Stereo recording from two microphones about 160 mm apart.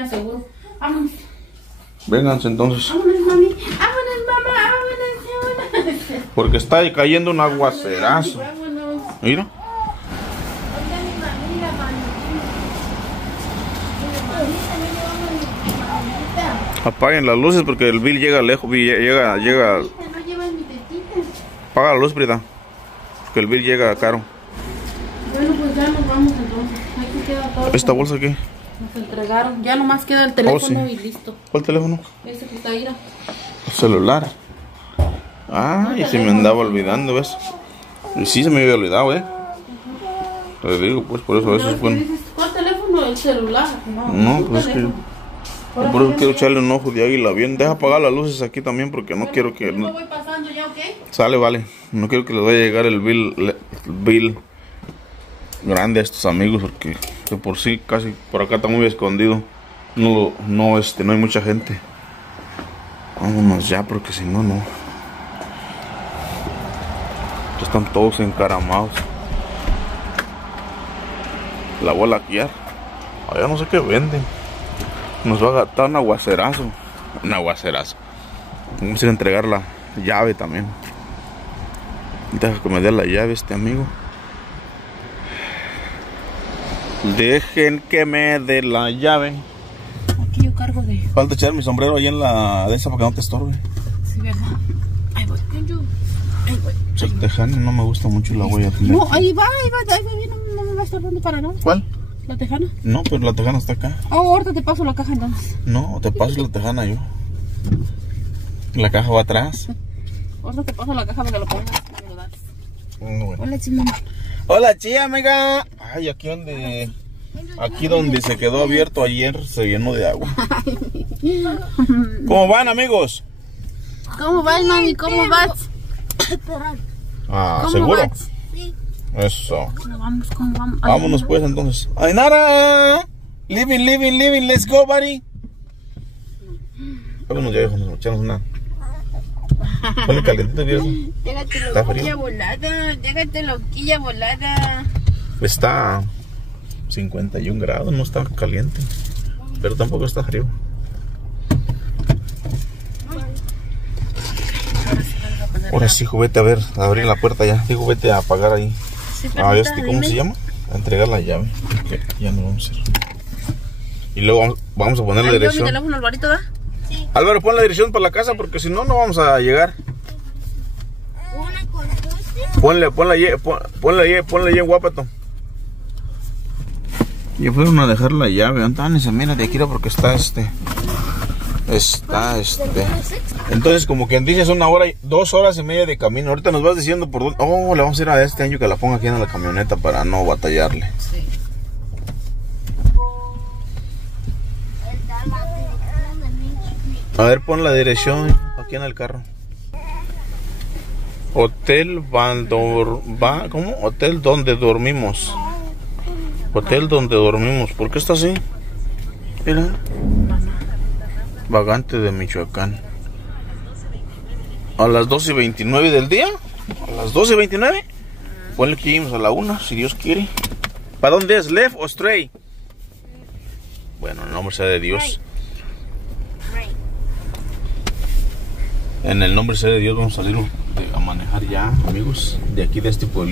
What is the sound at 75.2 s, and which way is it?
Speech, 10° right (ahead or behind).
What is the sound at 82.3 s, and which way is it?
Speech, 10° right (ahead or behind).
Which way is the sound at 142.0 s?
15° left (ahead or behind).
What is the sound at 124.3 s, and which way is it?
Speech, centre (ahead or behind).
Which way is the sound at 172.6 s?
20° right (ahead or behind).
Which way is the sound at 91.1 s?
35° right (ahead or behind).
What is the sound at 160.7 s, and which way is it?
Speech, 30° right (ahead or behind).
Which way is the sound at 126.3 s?
20° left (ahead or behind).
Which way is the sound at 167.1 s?
25° right (ahead or behind).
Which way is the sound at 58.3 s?
25° right (ahead or behind).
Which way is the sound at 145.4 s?
30° right (ahead or behind).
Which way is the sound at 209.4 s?
20° right (ahead or behind).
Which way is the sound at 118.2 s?
35° right (ahead or behind).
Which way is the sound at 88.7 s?
40° right (ahead or behind).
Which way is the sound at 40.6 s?
15° right (ahead or behind).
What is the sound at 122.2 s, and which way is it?
A man's voice, 45° right (ahead or behind).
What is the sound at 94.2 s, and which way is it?
Vehicle, 15° left (ahead or behind).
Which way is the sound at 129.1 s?
50° right (ahead or behind).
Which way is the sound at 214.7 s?
20° right (ahead or behind).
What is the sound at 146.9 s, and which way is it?
Speech, 50° right (ahead or behind).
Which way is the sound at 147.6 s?
40° right (ahead or behind).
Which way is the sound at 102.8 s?
40° right (ahead or behind).